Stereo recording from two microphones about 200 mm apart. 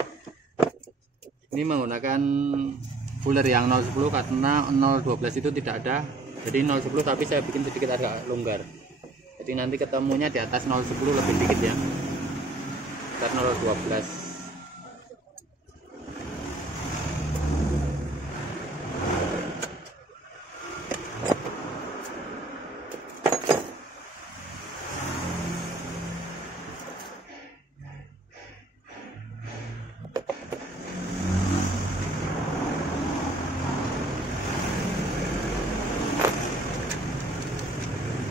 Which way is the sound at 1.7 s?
40° right (ahead or behind).